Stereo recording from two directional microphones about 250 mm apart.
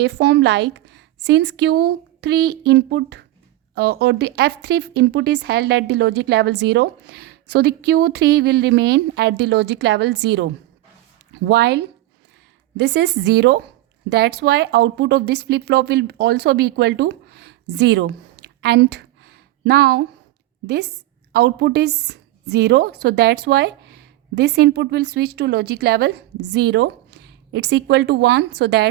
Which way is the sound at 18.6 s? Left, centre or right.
Right.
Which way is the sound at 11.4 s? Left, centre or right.
Right.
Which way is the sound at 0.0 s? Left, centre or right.
Right.